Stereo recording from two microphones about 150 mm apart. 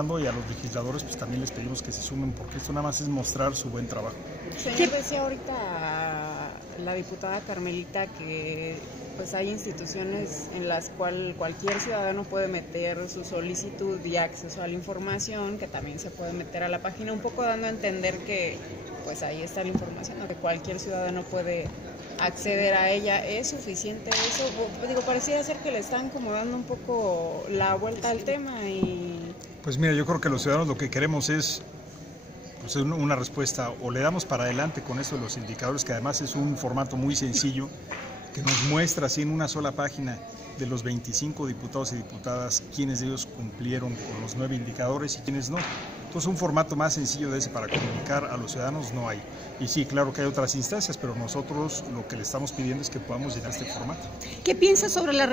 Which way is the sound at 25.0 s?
45° left (ahead or behind).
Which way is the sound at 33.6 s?
Centre (ahead or behind).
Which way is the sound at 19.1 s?
45° left (ahead or behind).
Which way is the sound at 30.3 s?
Centre (ahead or behind).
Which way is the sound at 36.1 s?
50° right (ahead or behind).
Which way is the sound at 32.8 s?
20° right (ahead or behind).